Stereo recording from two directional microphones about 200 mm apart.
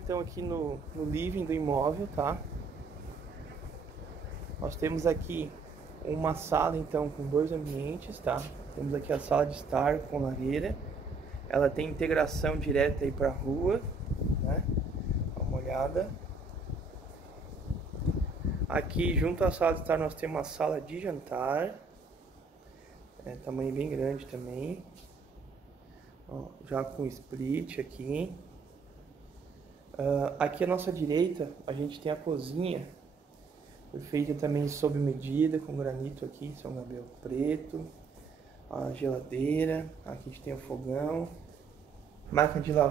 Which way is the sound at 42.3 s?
10° left (ahead or behind).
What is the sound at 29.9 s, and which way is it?
Speech, 5° right (ahead or behind).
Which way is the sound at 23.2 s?
5° right (ahead or behind).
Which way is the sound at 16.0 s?
Centre (ahead or behind).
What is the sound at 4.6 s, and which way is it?
Speech, 15° right (ahead or behind).